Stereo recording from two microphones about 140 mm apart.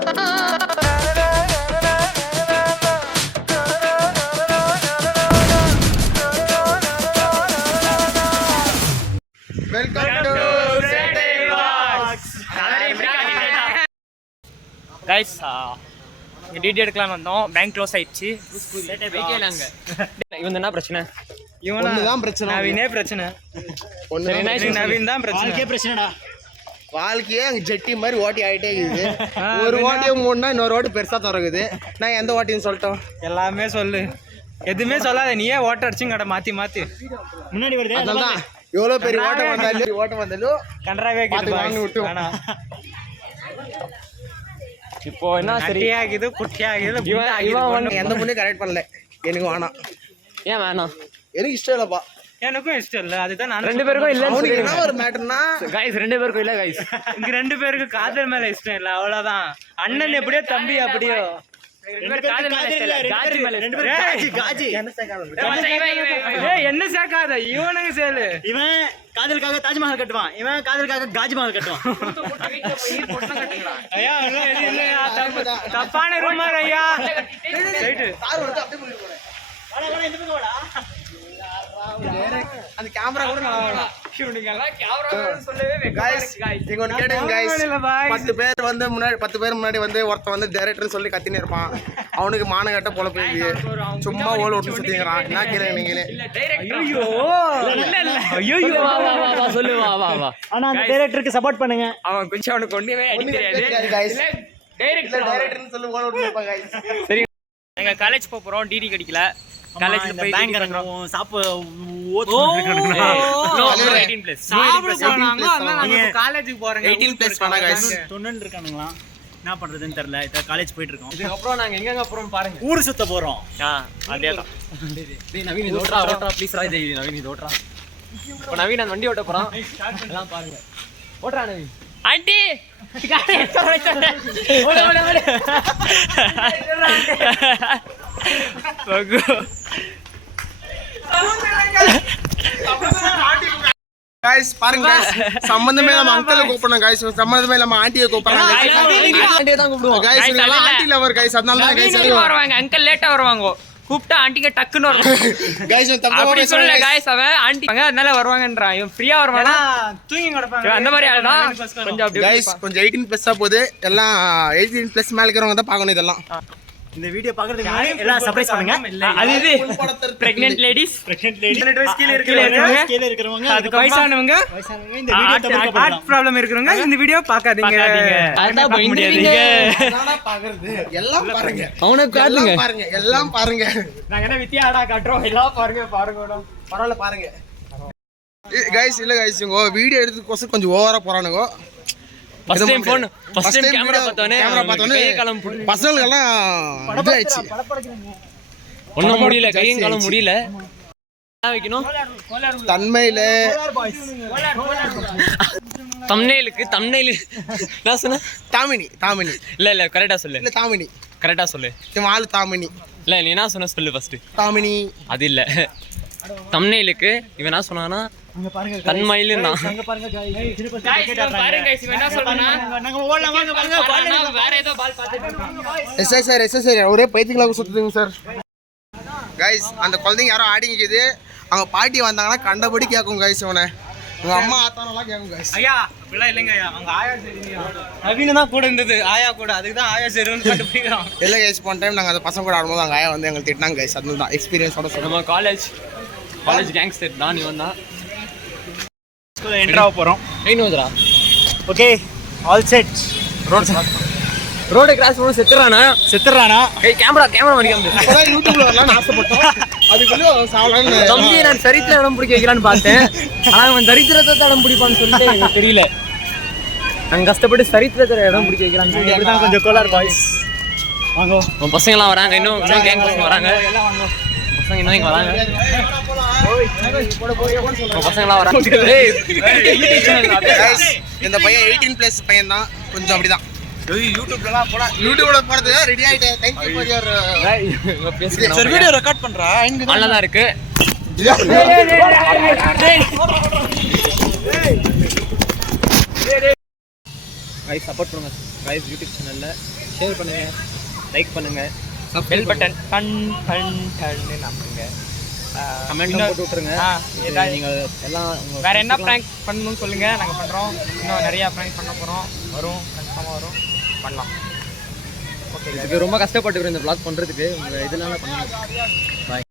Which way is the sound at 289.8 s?
5° right (ahead or behind).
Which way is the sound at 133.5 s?
20° right (ahead or behind).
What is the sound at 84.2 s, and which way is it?
A man's voice, 35° right (ahead or behind).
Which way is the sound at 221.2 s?
50° right (ahead or behind).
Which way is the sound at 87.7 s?
15° right (ahead or behind).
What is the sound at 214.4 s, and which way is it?
Speech, 20° right (ahead or behind).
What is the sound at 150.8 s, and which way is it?
A man's voice, 15° right (ahead or behind).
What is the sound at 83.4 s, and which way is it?
Speech, 55° right (ahead or behind).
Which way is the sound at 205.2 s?
20° left (ahead or behind).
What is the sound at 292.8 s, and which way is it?
Speech, 65° right (ahead or behind).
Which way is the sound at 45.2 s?
15° right (ahead or behind).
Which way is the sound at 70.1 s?
Centre (ahead or behind).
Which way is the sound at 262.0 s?
5° left (ahead or behind).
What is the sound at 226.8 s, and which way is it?
Speech, 65° left (ahead or behind).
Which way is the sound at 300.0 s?
40° right (ahead or behind).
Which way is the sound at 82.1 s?
90° left.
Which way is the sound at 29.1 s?
45° left (ahead or behind).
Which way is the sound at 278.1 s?
15° right (ahead or behind).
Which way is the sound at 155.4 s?
75° right (ahead or behind).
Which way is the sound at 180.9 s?
85° right.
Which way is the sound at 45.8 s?
5° left (ahead or behind).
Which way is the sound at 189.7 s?
10° right (ahead or behind).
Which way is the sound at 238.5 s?
85° left.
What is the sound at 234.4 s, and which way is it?
Speech, 90° left.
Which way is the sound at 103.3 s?
35° left (ahead or behind).